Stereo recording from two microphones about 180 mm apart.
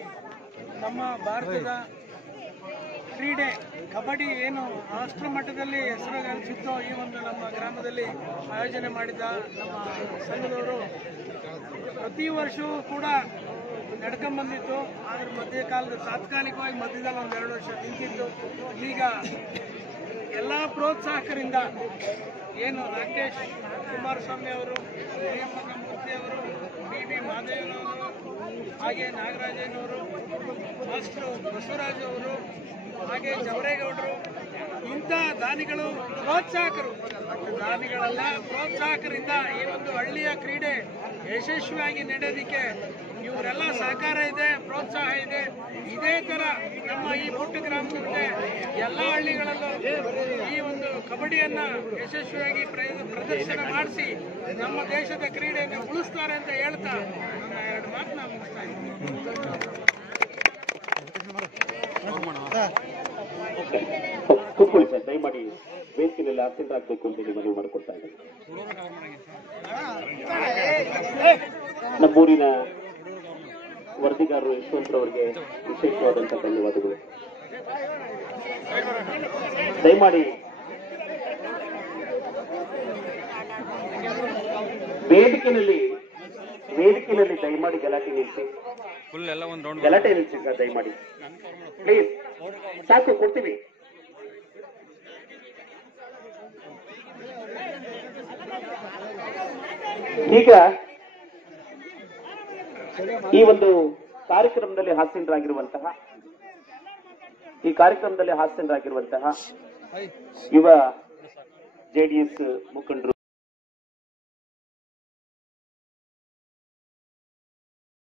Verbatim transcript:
ನಮ್ಮ ಭಾರತದ ಕ್ರೀಡೆ ಕಬಡ್ಡಿ ಏನು ರಾಷ್ಟ್ರ ಮಟ್ಟದಲ್ಲಿ ಹೆಸರುಗಳಿಸಿತ್ತೋ ಈ ಒಂದು ನಮ್ಮ ಗ್ರಾಮದಲ್ಲಿ ಆಯೋಜನೆ ಮಾಡಿದ ನಮ್ಮ ಸಂಘದವರು ಪ್ರತಿ ವರ್ಷವೂ ಕೂಡ ನಡ್ಕೊಂಡ್ಬಂದಿತ್ತು. ಆದರೆ ಮಧ್ಯಕಾಲದ ತಾತ್ಕಾಲಿಕವಾಗಿ ಮಧ್ಯದಲ್ಲಿ ಒಂದು ಎರಡು ವರ್ಷ ನಿಂತಿತ್ತು. ಈಗ ಎಲ್ಲ ಪ್ರೋತ್ಸಾಹಕರಿಂದ ಏನು ರಾಕೇಶ್ ಕುಮಾರಸ್ವಾಮಿ ಅವರು, ಮೂರ್ತಿ ಅವರು, ಬಿ ಬಿ ಮಾದೇವನವರು, ಹಾಗೆ ನಾಗರಾಜನವರು, ಮಾಸ್ಟರ್ ಬಸವರಾಜ್ ಅವರು, ಹಾಗೆ ಜವರೇಗೌಡರು, ಇಂಥ ದಾನಿಗಳು ಪ್ರೋತ್ಸಾಹಕರು ದಾನಿಗಳೆಲ್ಲ ಪ್ರೋತ್ಸಾಹಕರಿಂದ ಈ ಒಂದು ಹಳ್ಳಿಯ ಕ್ರೀಡೆ ಯಶಸ್ವಿಯಾಗಿ ನಡೆಯೋದಕ್ಕೆ ಇವರೆಲ್ಲ ಸಹಕಾರ ಇದೆ, ಪ್ರೋತ್ಸಾಹ ಇದೆ. ಇದೇ ಥರ ನಮ್ಮ ಈ ಪುಟ್ಟ ಗ್ರಾಮದಲ್ಲಿ ಎಲ್ಲ ಹಳ್ಳಿಗಳಲ್ಲೂ ಈ ಒಂದು ಕಬಡ್ಡಿಯನ್ನು ಯಶಸ್ವಿಯಾಗಿ ಪ್ರದರ್ಶನ ಮಾಡಿಸಿ ನಮ್ಮ ದೇಶದ ಕ್ರೀಡೆಯನ್ನು ಉಳಿಸ್ತಾರೆ ಅಂತ ಹೇಳ್ತಾ ನನ್ನ ಎರಡು ಮಾತು ನಾನು ಮುಗಿಸ್ತಾ ಇದ್ದೀನಿ. ಸರ್ ದಯಮಾಡಿ ವೇದಿಕೆಯಲ್ಲಿ ಆಸೀನ ಆಗಬೇಕು ಅಂತ ಹೇಳಿ ಮನವಿ ಮಾಡಿಕೊಡ್ತಾ ಇದ್ದೀನಿ. ನಮ್ಮೂರಿನ ವರದಿಗಾರರು ಯಶವಂತರವರಿಗೆ ವಿಶೇಷವಾದಂತಹ ಧನ್ಯವಾದಗಳು. ದಯಮಾಡಿ ವೇದಿಕೆಯಲ್ಲಿ ವೇದಿಕೆಯಲ್ಲಿ ದಯಮಾಡಿ ಗಲಾಟೆ ನಿಲ್ಲಿಸಿ, ಗಲಾಟೆ ನಿಲ್ಲಿಸಿ ಸರ್ ದಯಮಾಡಿ ಪ್ಲೀಸ್. ಸಾಕು, ಕೊಡ್ತೀವಿ. ಈಗ ಈ ಒಂದು ಕಾರ್ಯಕ್ರಮದಲ್ಲಿ ಹಾಸ್ಯರಾಗಿರುವಂತಹ ಈ ಕಾರ್ಯಕ್ರಮದಲ್ಲಿ ಹಾಸ್ಯರಾಗಿರುವಂತಹ ಯುವ ಜೆಡಿಎಸ್ ಮುಖಂಡರು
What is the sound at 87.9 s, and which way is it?
A man's voice, 30° right (ahead or behind).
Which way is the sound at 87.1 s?
10° right (ahead or behind).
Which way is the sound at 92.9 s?
65° right (ahead or behind).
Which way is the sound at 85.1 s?
35° left (ahead or behind).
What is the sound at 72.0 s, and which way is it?
A man's voice, 35° left (ahead or behind).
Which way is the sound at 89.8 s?
60° right (ahead or behind).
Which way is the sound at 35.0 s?
Centre (ahead or behind).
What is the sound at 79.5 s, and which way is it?
Chatter, 40° left (ahead or behind).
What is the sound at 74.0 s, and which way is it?
A man's voice, 30° left (ahead or behind).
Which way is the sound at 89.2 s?
5° right (ahead or behind).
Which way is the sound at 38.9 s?
5° left (ahead or behind).